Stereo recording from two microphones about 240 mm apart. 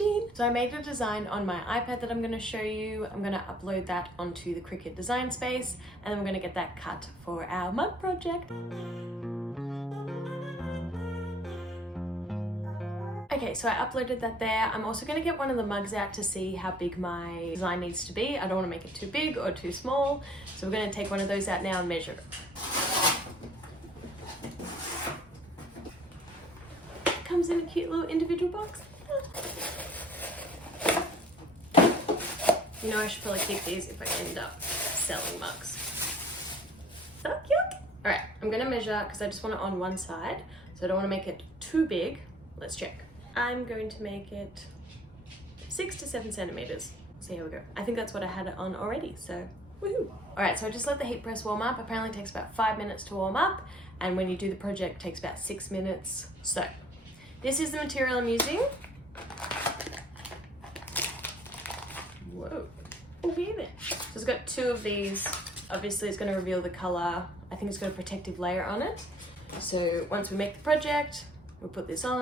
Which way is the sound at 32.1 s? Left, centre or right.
Centre.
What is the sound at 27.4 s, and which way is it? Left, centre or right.
Speech, centre.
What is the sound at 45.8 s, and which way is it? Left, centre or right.
A woman's voice, centre.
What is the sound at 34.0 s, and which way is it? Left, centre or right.
Speech, centre.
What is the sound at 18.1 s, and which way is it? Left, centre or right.
Speech, centre.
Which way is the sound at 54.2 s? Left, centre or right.
Centre.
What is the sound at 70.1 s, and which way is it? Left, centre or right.
A woman's voice, centre.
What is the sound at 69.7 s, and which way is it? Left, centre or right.
Speech, centre.